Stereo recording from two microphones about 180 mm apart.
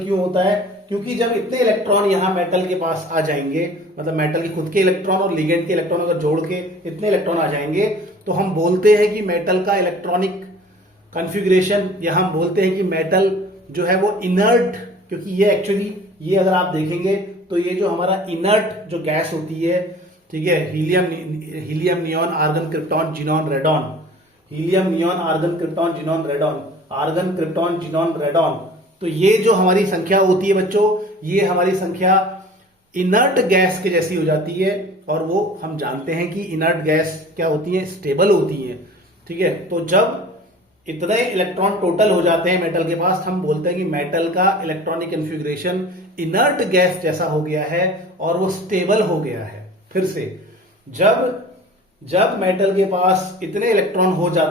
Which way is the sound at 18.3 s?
35° right (ahead or behind).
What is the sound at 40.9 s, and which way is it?
Speech, 40° right (ahead or behind).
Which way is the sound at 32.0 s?
45° right (ahead or behind).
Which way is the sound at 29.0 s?
35° right (ahead or behind).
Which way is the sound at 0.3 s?
25° right (ahead or behind).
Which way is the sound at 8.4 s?
55° right (ahead or behind).